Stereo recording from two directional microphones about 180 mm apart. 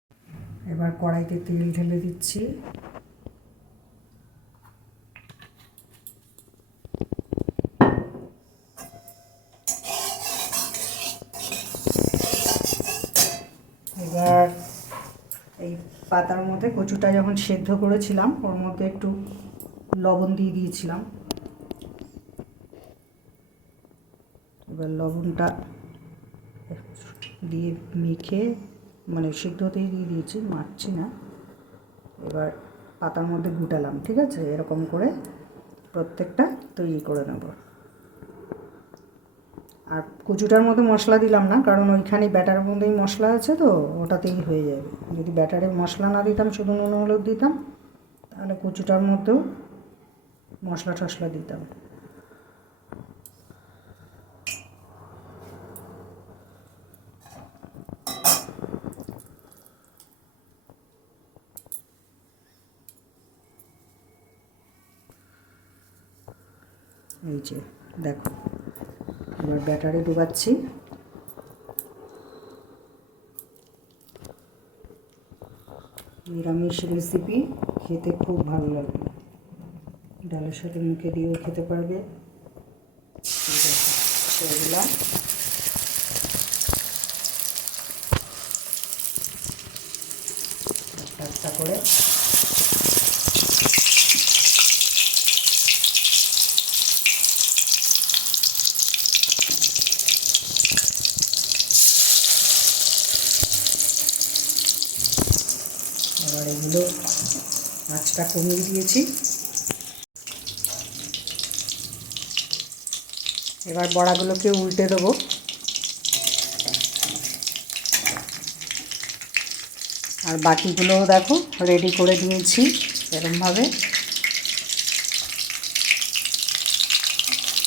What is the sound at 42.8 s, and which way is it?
Speech, 90° right.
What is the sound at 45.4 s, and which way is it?
Speech, 85° right.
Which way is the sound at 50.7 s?
85° right.